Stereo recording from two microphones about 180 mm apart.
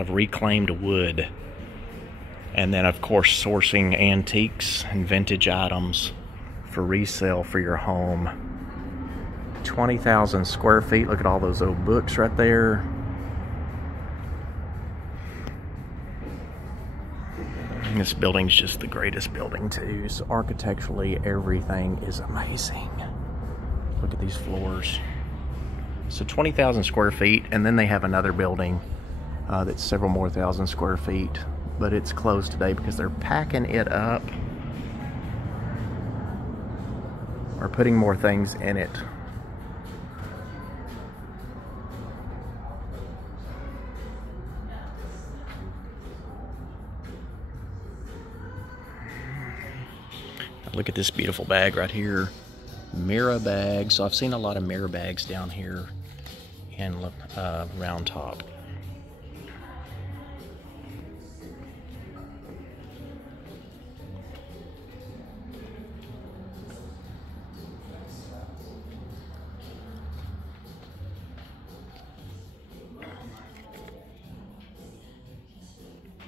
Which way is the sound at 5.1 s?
15° right (ahead or behind).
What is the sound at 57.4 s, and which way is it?
Speech, 5° left (ahead or behind).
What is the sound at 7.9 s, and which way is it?
Speech, 10° left (ahead or behind).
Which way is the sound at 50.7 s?
20° right (ahead or behind).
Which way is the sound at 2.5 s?
15° right (ahead or behind).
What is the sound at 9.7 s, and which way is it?
Speech, 20° right (ahead or behind).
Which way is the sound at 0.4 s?
10° right (ahead or behind).